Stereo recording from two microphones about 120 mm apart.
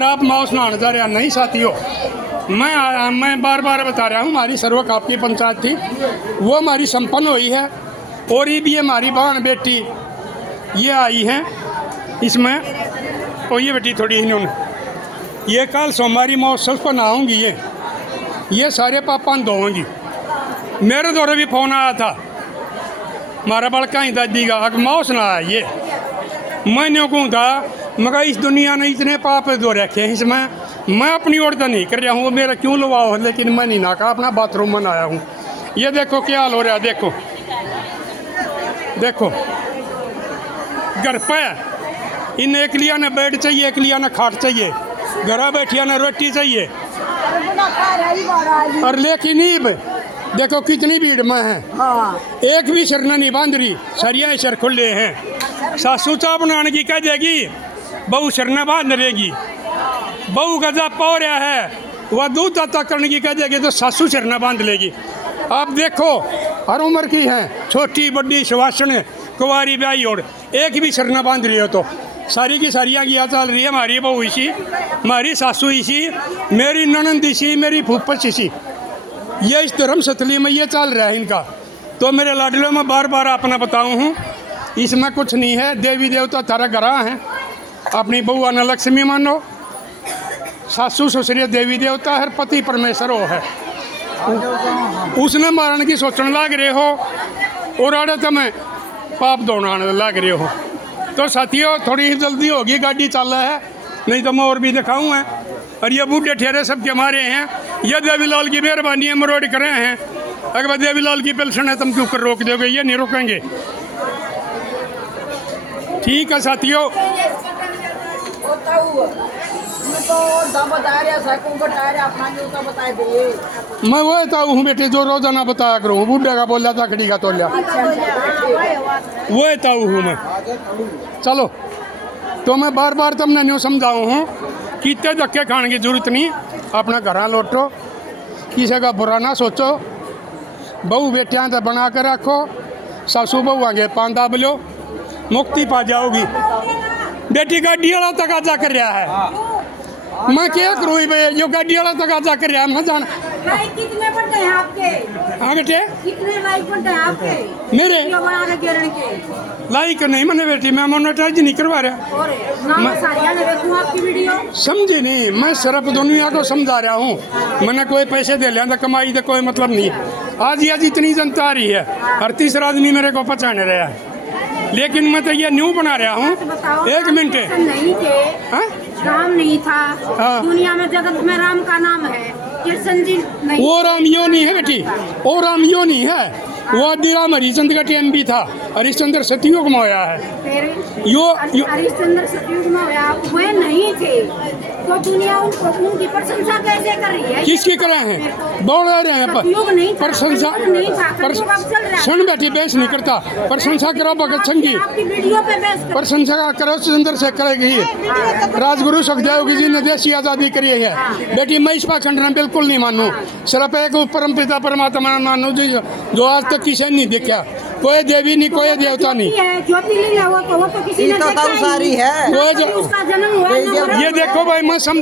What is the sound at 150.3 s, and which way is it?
A man's voice, 45° left (ahead or behind).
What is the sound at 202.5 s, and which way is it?
Speech, 45° left (ahead or behind).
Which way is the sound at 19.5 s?
20° left (ahead or behind).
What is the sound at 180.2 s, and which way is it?
Speech, 25° left (ahead or behind).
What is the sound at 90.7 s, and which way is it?
Speech, 20° left (ahead or behind).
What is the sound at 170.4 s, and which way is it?
A man's voice, 25° left (ahead or behind).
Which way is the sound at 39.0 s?
25° left (ahead or behind).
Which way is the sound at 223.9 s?
75° left (ahead or behind).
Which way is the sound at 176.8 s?
30° left (ahead or behind).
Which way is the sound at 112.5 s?
10° left (ahead or behind).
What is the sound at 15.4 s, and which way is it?
A man's voice, 65° left (ahead or behind).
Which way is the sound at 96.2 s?
15° left (ahead or behind).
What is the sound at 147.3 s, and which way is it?
A man's voice, 85° left.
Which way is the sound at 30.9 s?
15° left (ahead or behind).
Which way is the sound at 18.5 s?
45° left (ahead or behind).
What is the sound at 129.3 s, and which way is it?
Speech, 90° left.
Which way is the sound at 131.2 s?
35° left (ahead or behind).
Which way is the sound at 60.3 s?
15° left (ahead or behind).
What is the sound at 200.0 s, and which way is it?
A man's voice, 55° left (ahead or behind).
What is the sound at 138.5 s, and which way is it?
A man's voice, 45° left (ahead or behind).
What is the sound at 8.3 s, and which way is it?
A man's voice, 20° left (ahead or behind).